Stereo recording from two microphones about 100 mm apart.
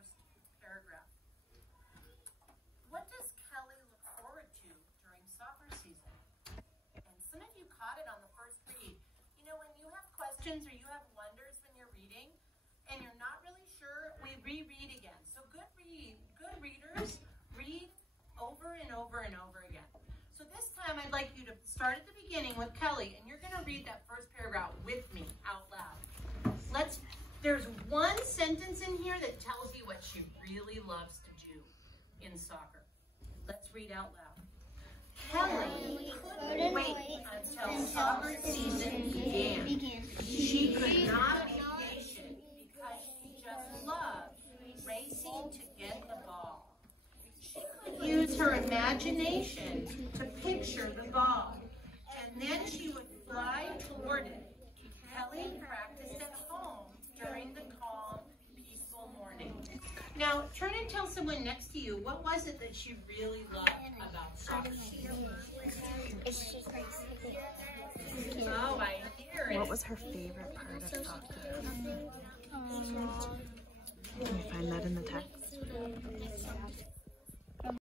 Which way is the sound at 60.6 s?
15° left (ahead or behind).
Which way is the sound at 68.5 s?
5° left (ahead or behind).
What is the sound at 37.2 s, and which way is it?
A woman's voice, 25° left (ahead or behind).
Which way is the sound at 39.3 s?
30° left (ahead or behind).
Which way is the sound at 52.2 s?
Centre (ahead or behind).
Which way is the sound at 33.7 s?
5° left (ahead or behind).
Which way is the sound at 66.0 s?
90° right.